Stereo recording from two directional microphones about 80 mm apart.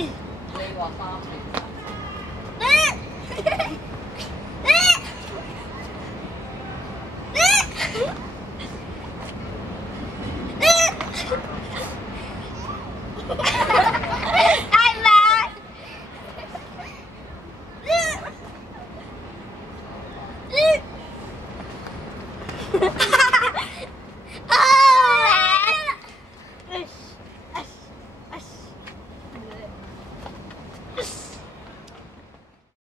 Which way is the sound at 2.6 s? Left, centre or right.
Centre.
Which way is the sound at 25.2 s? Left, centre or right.
Centre.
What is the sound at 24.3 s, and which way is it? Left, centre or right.
Baby cry, centre.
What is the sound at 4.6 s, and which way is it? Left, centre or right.
Cat, centre.